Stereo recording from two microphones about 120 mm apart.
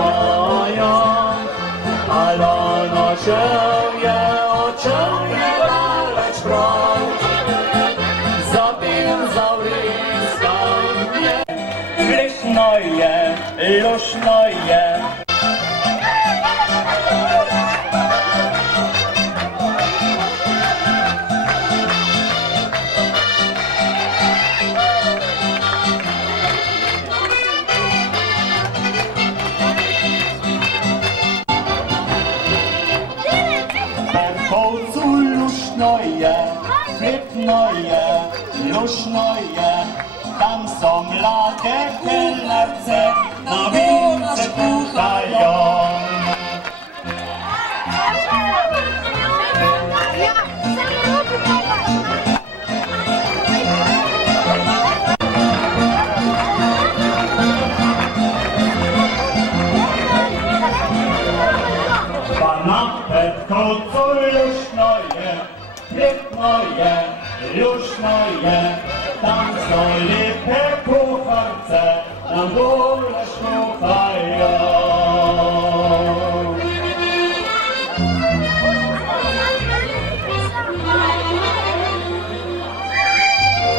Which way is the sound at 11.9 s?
15° left (ahead or behind).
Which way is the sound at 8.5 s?
35° right (ahead or behind).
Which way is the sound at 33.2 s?
25° right (ahead or behind).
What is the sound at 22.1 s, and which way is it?
Music, 35° left (ahead or behind).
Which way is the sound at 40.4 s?
25° right (ahead or behind).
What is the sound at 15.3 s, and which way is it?
Music, 30° left (ahead or behind).